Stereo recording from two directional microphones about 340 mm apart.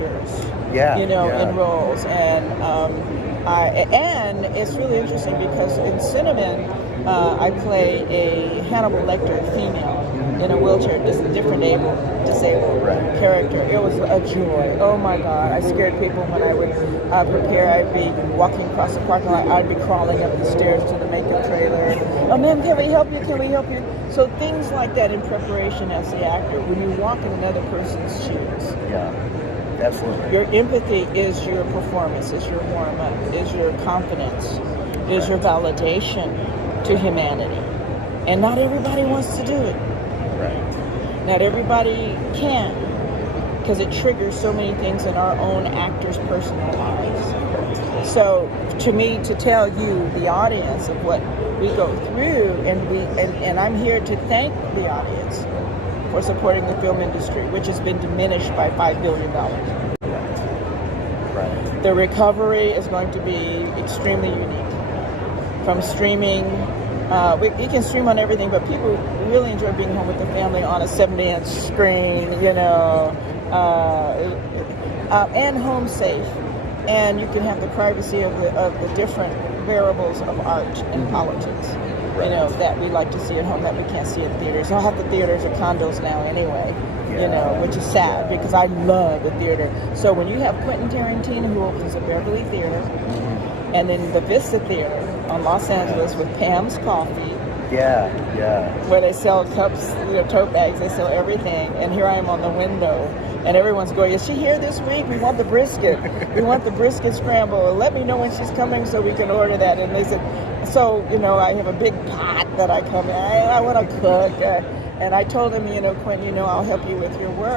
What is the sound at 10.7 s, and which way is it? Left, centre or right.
Speech, centre.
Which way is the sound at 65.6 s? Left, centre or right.
Centre.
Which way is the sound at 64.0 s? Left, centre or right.
Centre.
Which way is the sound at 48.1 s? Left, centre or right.
Centre.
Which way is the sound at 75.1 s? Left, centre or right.
Centre.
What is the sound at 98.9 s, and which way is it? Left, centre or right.
Speech, centre.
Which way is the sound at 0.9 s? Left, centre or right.
Centre.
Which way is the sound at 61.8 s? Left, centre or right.
Centre.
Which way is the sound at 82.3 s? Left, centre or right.
Centre.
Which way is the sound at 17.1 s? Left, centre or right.
Centre.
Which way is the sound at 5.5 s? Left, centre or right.
Centre.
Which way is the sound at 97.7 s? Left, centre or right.
Centre.